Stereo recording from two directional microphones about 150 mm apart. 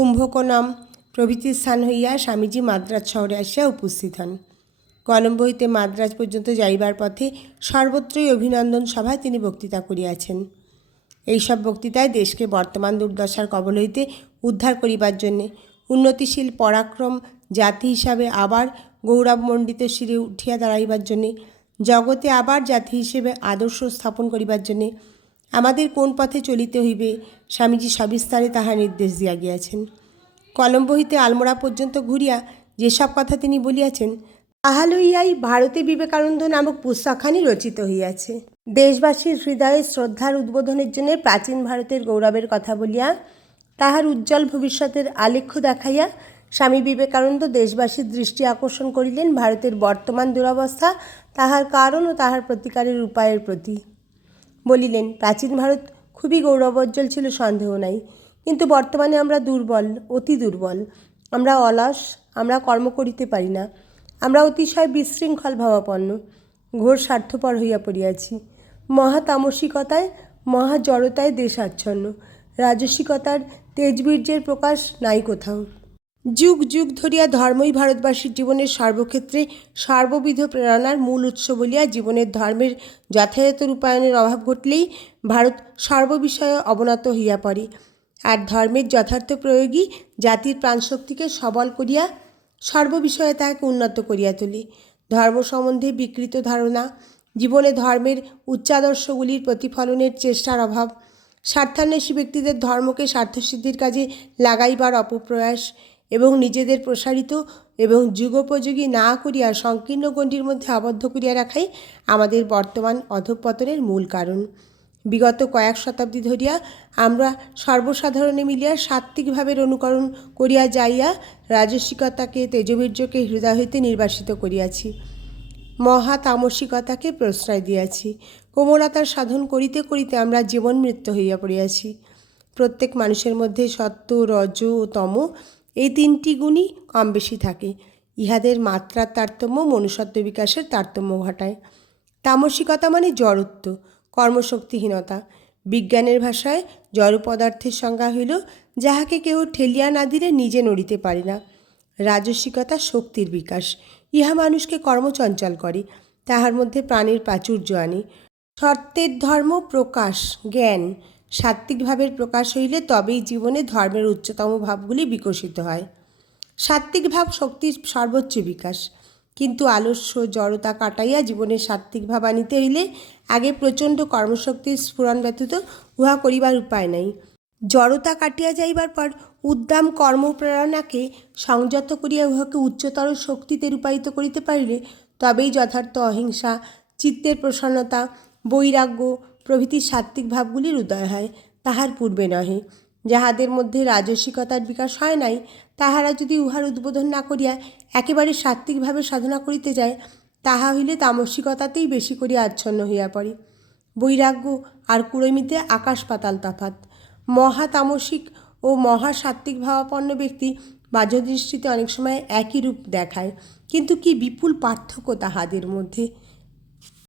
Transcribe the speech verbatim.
কুম্ভকোণম প্রভৃতি স্থান হইয়া স্বামীজি মাদ্রাজ শহরে আসিয়া উপস্থিত হন। কলম্বো হইতে মাদ্রাজ পর্যন্ত যাইবার পথে সর্বত্রই অভিনন্দন সভায় তিনি বক্তৃতা করিয়াছেন। এইসব বক্তৃতায় দেশকে বর্তমান দুর্দশার কবল হইতে উদ্ধার করিবার জন্যে উন্নতিশীল পরাক্রম জাতি হিসাবে আবার গৌরবমণ্ডিত শিরে উঠিয়া দাঁড়াইবার জন্যে, জগতে আবার জাতি হিসেবে আদর্শ স্থাপন করিবার জন্যে আমাদের কোন পথে চলিতে হইবে স্বামীজি সবিস্তারে তাহার নির্দেশ দিয়া গিয়াছেন। কলম্বো হইতে আলমোড়া পর্যন্ত ঘুরিয়া যেসব কথা তিনি বলিয়াছেন তাহা লইয়াই ভারতে বিবেকানন্দ নামক পুস্তকখানি রচিত হইয়াছে। দেশবাসীর হৃদয়ে শ্রদ্ধার উদ্বোধনের জন্য প্রাচীন ভারতের গৌরবের কথা বলিয়া তাহার উজ্জ্বল ভবিষ্যতের আলেখ্য দেখাইয়া স্বামী বিবেকানন্দ দেশবাসীর দৃষ্টি আকর্ষণ করিলেন ভারতের বর্তমান দুরবস্থা, তাহার কারণ ও তাহার প্রতিকারের উপায়ের প্রতি। বলিলেন, প্রাচীন ভারত খুবই গৌরবোজ্জ্বল ছিল, সন্দেহ নাই, কিন্তু বর্তমানে আমরা দুর্বল, অতি দুর্বল। আমরা অলস, আমরা কর্ম করিতে পারি না, আমরা অতিশয় বিশৃঙ্খল ভাবাপন্ন, ঘোর স্বার্থপর হইয়া পড়িয়াছি। মহাতামসিকতায় মহা জড়তায় দেশ আচ্ছন্ন, রাজসিকতার তেজবীর্যের প্রকাশ নাই কোথাও। যুগ যুগ ধরিয়া ধর্মই ভারতবাসীর জীবনের সর্বক্ষেত্রে সর্ববিধ প্রেরণার মূল উৎস বলিয়া জীবনের ধর্মের যথাযথ রূপায়ণের অভাব ঘটলেই ভারত সর্ববিষয়ে অবনত হইয়া পড়ে, আর ধর্মের যথার্থ প্রয়োগই জাতির প্রাণশক্তিকে সবল করিয়া সর্ববিষয়ে তাহাকে উন্নত করিয়া তোলে। ধর্ম সম্বন্ধে বিকৃত ধারণা, জীবনে ধর্মের উচ্চাদর্শগুলির প্রতিফলনের চেষ্টার অভাব, স্বার্থান্বেষী ব্যক্তিদের ধর্মকে স্বার্থসিদ্ধির কাজে লাগাইবার অপপ্রয়াস এবং নিজেদের প্রসারিত এবং যুগোপযোগী না করিয়া সংকীর্ণ গণ্ডির মধ্যে আবদ্ধ করিয়া রাখাই আমাদের বর্তমান অধঃপতনের মূল কারণ। বিগত কয়েক শতাব্দী ধরিয়া আমরা সর্বসাধারণে মিলিয়া সাত্ত্বিকভাবের অনুকরণ করিয়া যাইয়া রাজসিকতাকে, তেজবীর্যকে হৃদয় হইতে নির্বাসিত করিয়াছি, মহাতামসিকতাকে প্রশ্রয় দিয়াছি। কোমলতার সাধন করিতে করিতে আমরা জীবন মৃত্যু হইয়া পড়িয়াছি। প্রত্যেক মানুষের মধ্যে সত্ত্ব, রজ ও তম এই তিনটি গুণই কম বেশি থাকে। ইহাদের মাত্রার তারতম্য মনুষ্যত্ব বিকাশের তারতম্য ঘটায়। তামসিকতা মানে জড়ত্ব, কর্মশক্তিহীনতা। বিজ্ঞানের ভাষায় জড় পদার্থের সংজ্ঞা হইল যাহাকে কেউ ঠেলিয়া না দিলে নিজে নড়িতে পারে না। রাজসিকতা শক্তির বিকাশ, ইহা মানুষকে কর্মচঞ্চল করে, তাহার মধ্যে প্রাণের প্রাচুর্য আনে। সত্যের ধর্ম প্রকাশ, জ্ঞান, সাত্ত্বিক ভাবের প্রকাশ হইলে তবেই জীবনে ধর্মের উচ্চতম ভাবগুলি বিকশিত হয়। সাত্ত্বিক ভাব শক্তির সর্বোচ্চ বিকাশ, কিন্তু আলস্য জড়তা কাটাইয়া জীবনে সাত্ত্বিক ভাব আনিতে হইলে আগে প্রচণ্ড কর্মশক্তির স্ফুরণ ব্যতীত উহা করিবার উপায় নাই। জড়তা কাটিয়া যাইবার পর উদ্দাম কর্মপ্রেরণাকে সংযত করিয়া উহাকে উচ্চতর শক্তিতে রূপায়িত করিতে পারিলে তবেই যথার্থ অহিংসা, চিত্তের প্রসন্নতা, বৈরাগ্য প্রভৃতি সাত্ত্বিক ভাবগুলির উদয় হয়, তাহার পূর্বে নহে। যাহাদের মধ্যে রাজসিকতার বিকাশ হয় নাই, তাহারা যদি উহার উদ্বোধন না করিয়া একেবারে সাত্ত্বিকভাবে সাধনা করিতে যায়, তাহা হইলে তামসিকতাতেই বেশি করিয়া আচ্ছন্ন হইয়া পড়ে। বৈরাগ্য আর কুড়মিতে আকাশ পাতাল তফাৎ। মহাতামসিক ও মহাসাত্ত্বিক ভাবাপন্ন ব্যক্তি বাহ্যদৃষ্টিতে অনেক সময় একই রূপ দেখায়, কিন্তু কি বিপুল পার্থক্য তাহাদের মধ্যে।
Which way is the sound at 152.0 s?
45° right (ahead or behind).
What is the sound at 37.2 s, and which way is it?
Speech, 30° right (ahead or behind).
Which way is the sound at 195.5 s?
40° right (ahead or behind).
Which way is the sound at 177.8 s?
55° right (ahead or behind).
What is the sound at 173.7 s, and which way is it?
A woman's voice, 40° right (ahead or behind).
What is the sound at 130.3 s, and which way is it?
A woman's voice, 40° right (ahead or behind).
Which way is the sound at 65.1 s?
15° right (ahead or behind).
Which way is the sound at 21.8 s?
50° right (ahead or behind).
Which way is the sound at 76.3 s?
40° right (ahead or behind).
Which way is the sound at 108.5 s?
35° right (ahead or behind).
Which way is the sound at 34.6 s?
20° right (ahead or behind).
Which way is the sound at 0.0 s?
50° right (ahead or behind).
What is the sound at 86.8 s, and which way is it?
A woman's voice, 35° right (ahead or behind).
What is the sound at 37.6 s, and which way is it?
A woman's voice, 10° right (ahead or behind).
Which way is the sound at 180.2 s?
50° right (ahead or behind).